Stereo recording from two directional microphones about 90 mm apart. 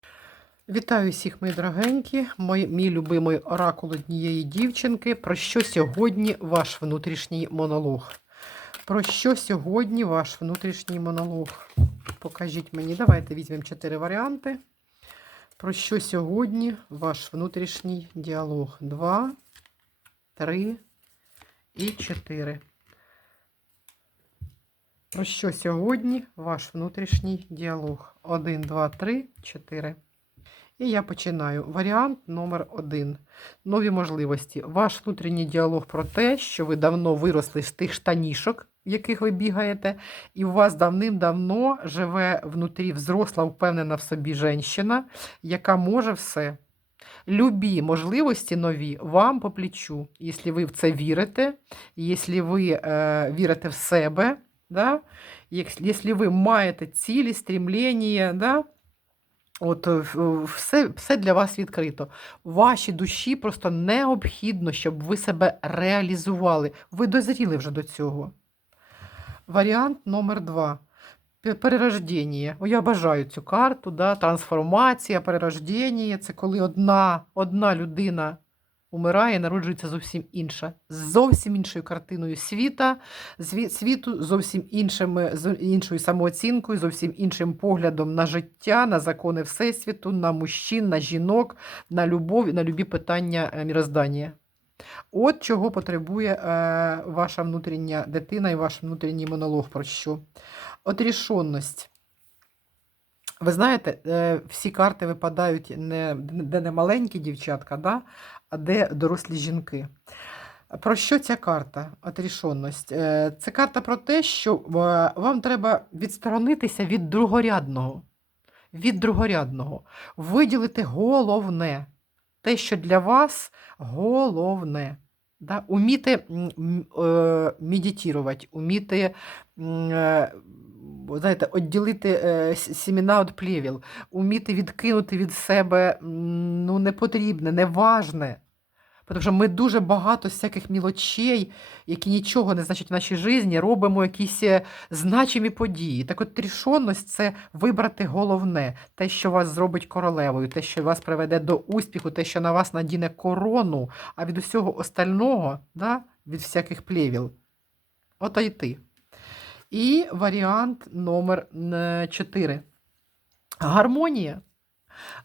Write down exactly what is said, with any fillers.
Вітаю всіх, мої дорогенькі, мій, мій любимий оракул однієї дівчинки. Про що сьогодні ваш внутрішній монолог? Про що сьогодні ваш внутрішній монолог? Покажіть мені, давайте візьмемо чотири варіанти. Про що сьогодні ваш внутрішній діалог? Два, три і чотири. Про що сьогодні ваш внутрішній діалог? Один, два, три, чотири. І я починаю. Варіант номер один. Нові можливості. Ваш внутрішній діалог про те, що ви давно виросли з тих штанішок, в яких ви бігаєте, і у вас давним-давно живе внутрі взросла, впевнена в собі жінка, яка може все. Любі можливості нові вам по плечу, якщо ви в це вірите, якщо ви е, вірите в себе, да? Якщо ви маєте цілі, стрімлення, да? От все, все для вас відкрито. Вашій душі просто необхідно, щоб ви себе реалізували. Ви дозріли вже до цього. Варіант номер два. Перерождення. О, я бажаю цю карту. Да? Трансформація, перерождення. Це коли одна, одна людина умирає, народжується зовсім інша. З зовсім іншою картиною світа, світу, зовсім іншим, з іншою самооцінкою, зовсім іншим поглядом на життя, на закони Всесвіту, на мужчин, на жінок, на любов, на любі питання міроздання. От чого потребує е, ваша внутрішня дитина і ваш внутрішній монолог. Про що? Отрішенність. Ви знаєте, е, всі карти випадають, не, де не маленькі дівчатка, да? А де дорослі жінки. Про що ця карта? Отрішенність. Це карта про те, що вам треба відсторонитися від другорядного. Від другорядного. Виділити головне. Те, що для вас головне. Да? Уміти е, медитувати, уміти е, знаєте, відділити е, сімена від плевел, уміти відкинути від себе ну, непотрібне, неважне. Тому що ми дуже багато всяких мілочей, які нічого не значать в нашій житті, робимо якісь значимі події. Так от рішонність – це вибрати головне, те, що вас зробить королевою, те, що вас приведе до успіху, те, що на вас надіне корону, а від усього остального, да, від всяких плевел, отойти. І варіант номер чотири. Гармонія.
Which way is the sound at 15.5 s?
45° right (ahead or behind).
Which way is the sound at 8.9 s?
50° right (ahead or behind).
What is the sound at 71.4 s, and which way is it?
Speech, 45° right (ahead or behind).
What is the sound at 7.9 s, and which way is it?
Speech, 30° right (ahead or behind).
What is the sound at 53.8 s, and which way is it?
A woman's voice, 5° left (ahead or behind).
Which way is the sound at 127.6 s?
45° right (ahead or behind).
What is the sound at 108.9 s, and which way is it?
Speech, 40° left (ahead or behind).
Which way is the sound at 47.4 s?
25° right (ahead or behind).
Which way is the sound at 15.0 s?
30° right (ahead or behind).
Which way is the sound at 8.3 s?
35° right (ahead or behind).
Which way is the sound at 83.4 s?
30° right (ahead or behind).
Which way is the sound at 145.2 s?
20° left (ahead or behind).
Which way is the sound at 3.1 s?
10° right (ahead or behind).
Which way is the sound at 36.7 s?
5° right (ahead or behind).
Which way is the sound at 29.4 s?
20° left (ahead or behind).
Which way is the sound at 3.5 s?
30° right (ahead or behind).